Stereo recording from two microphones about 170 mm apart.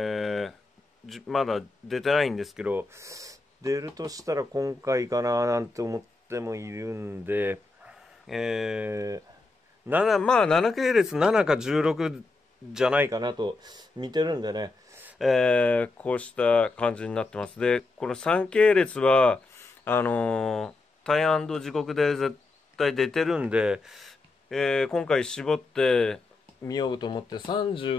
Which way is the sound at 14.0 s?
25° right (ahead or behind).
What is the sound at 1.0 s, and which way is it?
Speech, centre (ahead or behind).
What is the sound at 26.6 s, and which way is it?
Speech, 25° left (ahead or behind).